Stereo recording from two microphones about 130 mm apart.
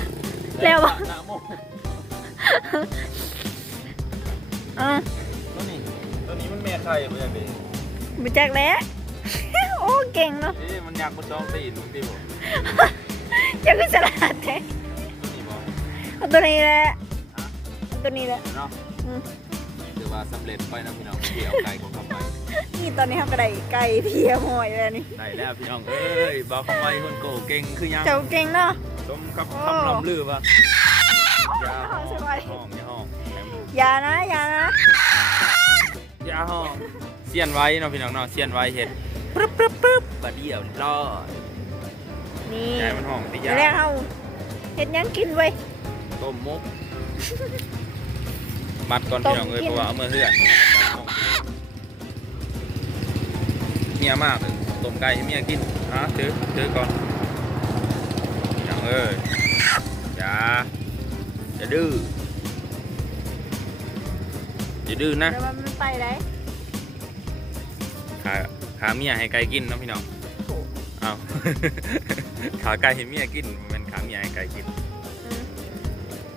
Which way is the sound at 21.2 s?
5° left (ahead or behind).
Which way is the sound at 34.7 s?
20° left (ahead or behind).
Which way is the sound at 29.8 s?
25° right (ahead or behind).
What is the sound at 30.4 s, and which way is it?
Chicken, 30° left (ahead or behind).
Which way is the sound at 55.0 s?
5° left (ahead or behind).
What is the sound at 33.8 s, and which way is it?
A woman's voice, 10° right (ahead or behind).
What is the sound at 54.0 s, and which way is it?
Speech, 20° left (ahead or behind).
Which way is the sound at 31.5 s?
20° right (ahead or behind).